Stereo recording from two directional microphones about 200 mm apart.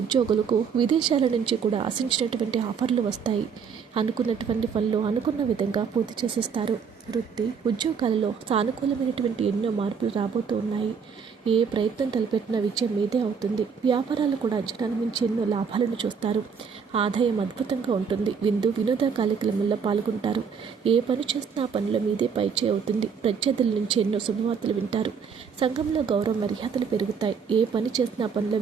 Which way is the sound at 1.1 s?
25° right (ahead or behind).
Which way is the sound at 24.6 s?
25° right (ahead or behind).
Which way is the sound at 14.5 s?
20° right (ahead or behind).